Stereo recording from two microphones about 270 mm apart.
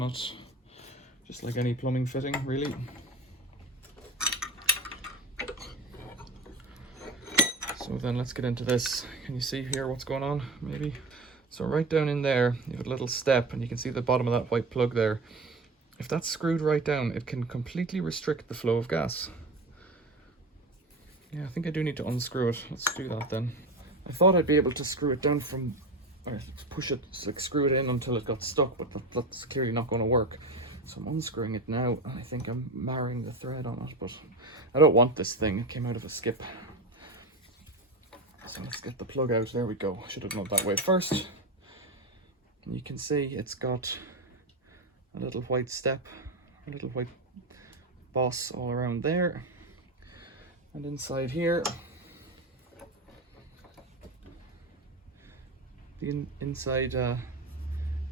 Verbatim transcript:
Not just like any plumbing fitting, really. So then let's get into this. Can you see here what's going on? Maybe. So right down in there, you have a little step, and you can see the bottom of that white plug there. If that's screwed right down, it can completely restrict the flow of gas. Yeah, I think I do need to unscrew it. Let's do that then. I thought I'd be able to screw it down from, or push it, like screw it in until it got stuck, but that, that's clearly not going to work. So I'm unscrewing it now, and I think I'm marrying the thread on it, but I don't want this thing. It came out of a skip. So let's get the plug out. There we go. Should have done it that way first. And you can see it's got a little white step, a little white boss all around there. And inside here, the in inside uh,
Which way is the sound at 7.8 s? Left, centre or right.
Centre.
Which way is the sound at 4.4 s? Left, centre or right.
Centre.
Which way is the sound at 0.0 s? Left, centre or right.
Centre.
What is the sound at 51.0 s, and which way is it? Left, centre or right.
Speech, centre.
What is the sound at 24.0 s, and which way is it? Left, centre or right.
Speech, centre.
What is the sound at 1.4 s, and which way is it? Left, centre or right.
Dishes, left.